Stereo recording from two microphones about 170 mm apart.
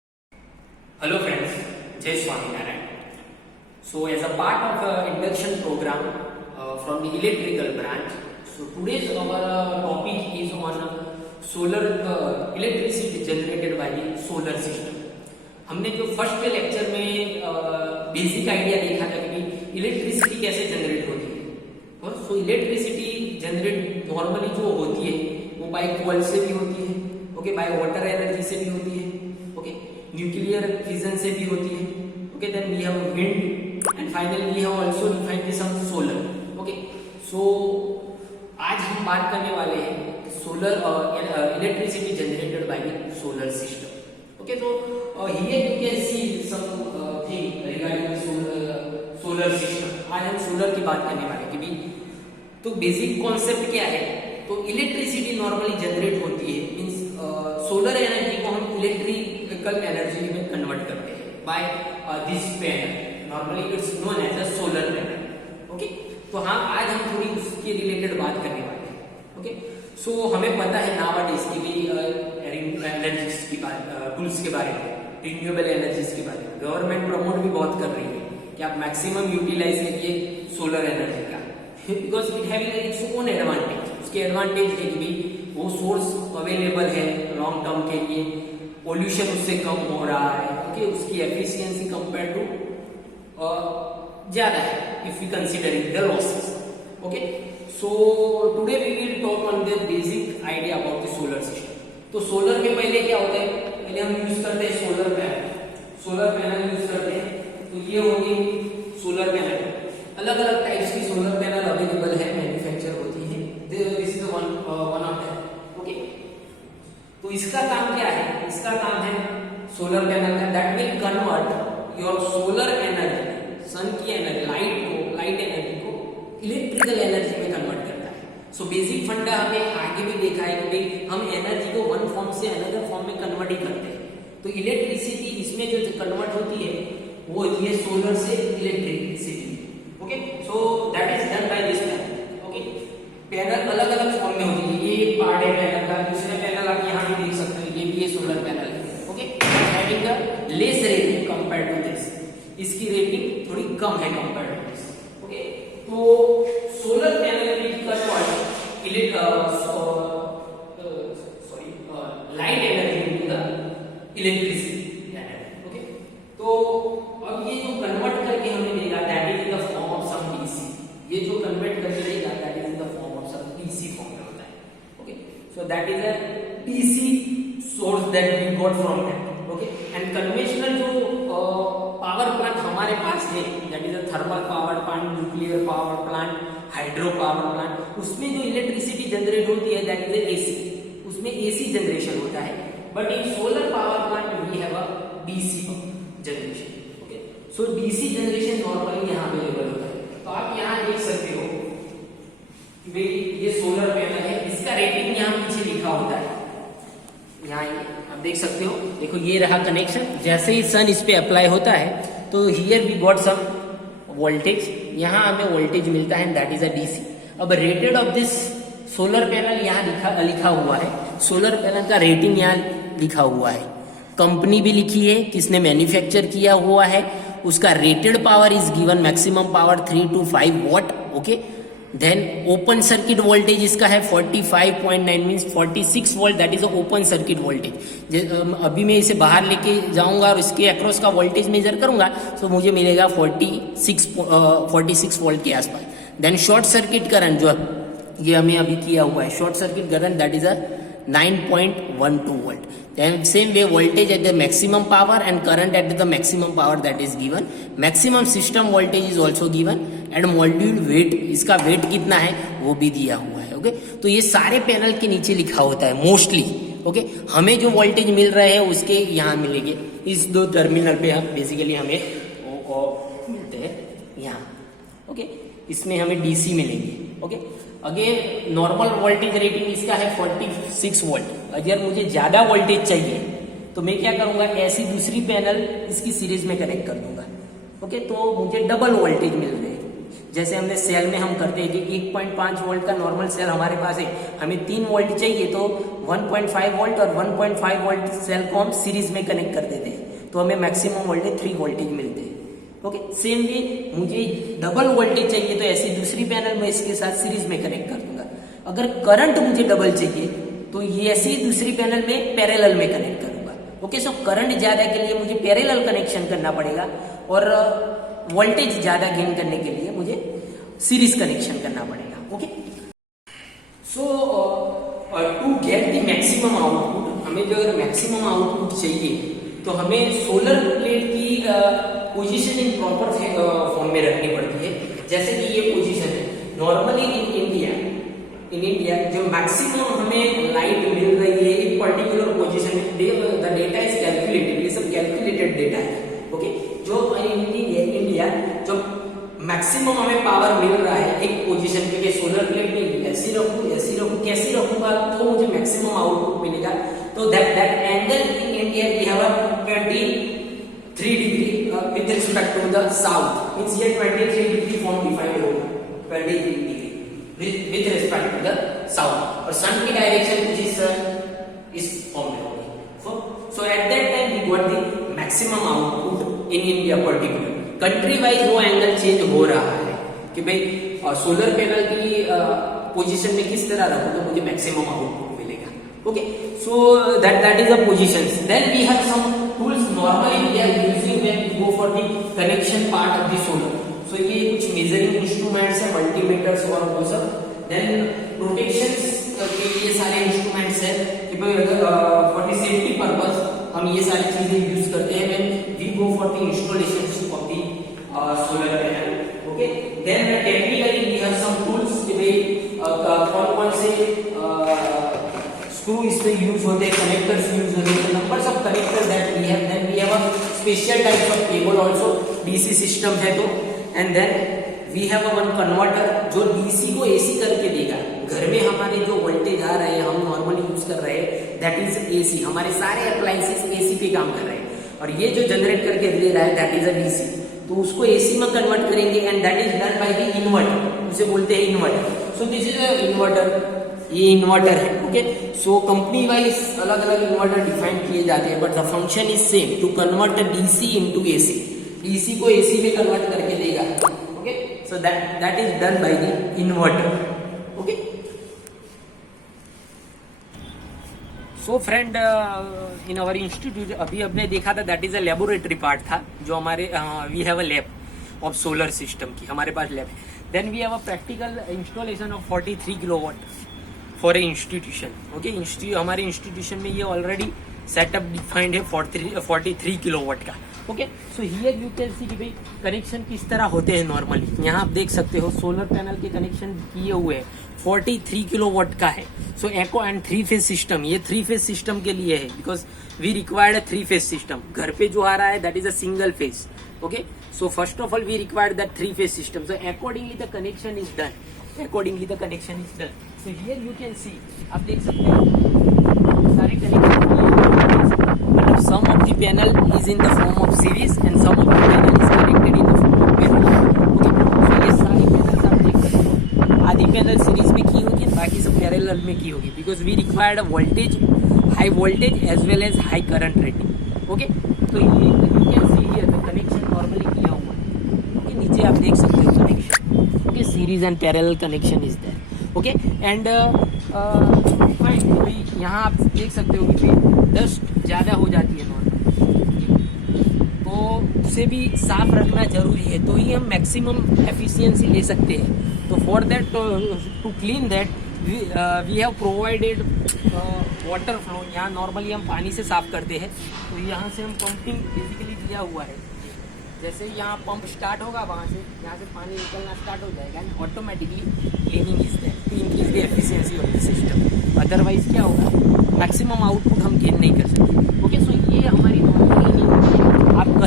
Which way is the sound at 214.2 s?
50° left (ahead or behind).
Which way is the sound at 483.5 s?
25° left (ahead or behind).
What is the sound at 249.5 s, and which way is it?
A woman's voice, 70° left (ahead or behind).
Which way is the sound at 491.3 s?
10° left (ahead or behind).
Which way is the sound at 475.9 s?
5° left (ahead or behind).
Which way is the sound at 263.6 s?
70° left (ahead or behind).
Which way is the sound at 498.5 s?
15° left (ahead or behind).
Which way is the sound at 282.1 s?
30° left (ahead or behind).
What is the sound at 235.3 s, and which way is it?
A woman's voice, 50° left (ahead or behind).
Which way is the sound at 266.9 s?
65° left (ahead or behind).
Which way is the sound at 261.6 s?
90° left.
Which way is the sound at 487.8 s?
35° left (ahead or behind).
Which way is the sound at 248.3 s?
60° left (ahead or behind).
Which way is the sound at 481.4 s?
5° left (ahead or behind).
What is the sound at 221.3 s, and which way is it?
A woman's voice, 70° left (ahead or behind).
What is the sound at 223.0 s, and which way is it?
A woman's voice, 90° left.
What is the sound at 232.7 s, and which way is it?
A woman's voice, 90° left.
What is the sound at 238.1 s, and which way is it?
A woman's voice, 70° left (ahead or behind).